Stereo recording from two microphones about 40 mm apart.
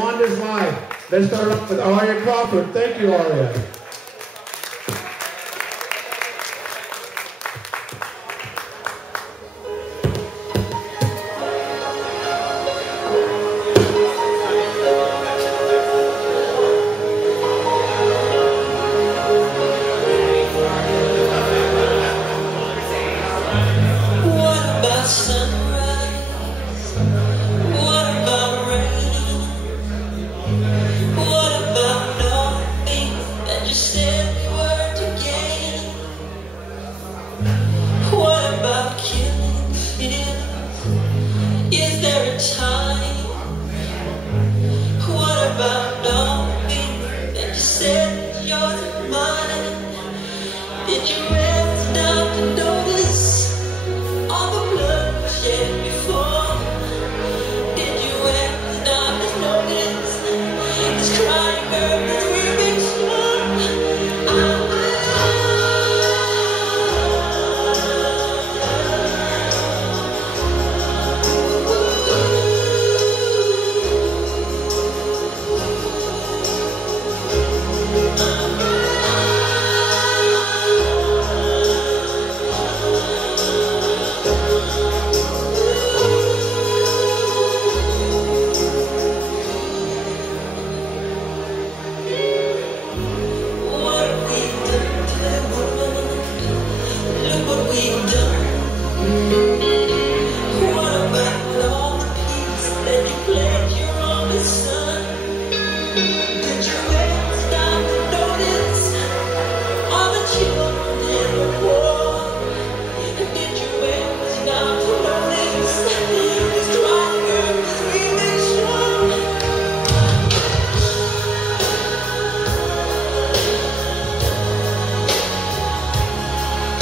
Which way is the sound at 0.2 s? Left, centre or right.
Left.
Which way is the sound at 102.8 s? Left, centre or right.
Left.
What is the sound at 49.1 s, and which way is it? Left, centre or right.
Music, left.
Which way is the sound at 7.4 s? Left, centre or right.
Left.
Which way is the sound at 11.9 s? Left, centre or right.
Centre.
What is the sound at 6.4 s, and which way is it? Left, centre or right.
Applause, centre.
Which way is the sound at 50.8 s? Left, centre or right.
Left.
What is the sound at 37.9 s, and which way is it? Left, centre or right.
Music, left.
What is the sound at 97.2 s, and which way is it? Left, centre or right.
Music, left.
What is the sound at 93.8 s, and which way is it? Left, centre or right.
Music, left.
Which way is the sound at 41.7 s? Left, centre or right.
Centre.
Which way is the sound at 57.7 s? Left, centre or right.
Left.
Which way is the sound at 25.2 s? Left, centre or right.
Centre.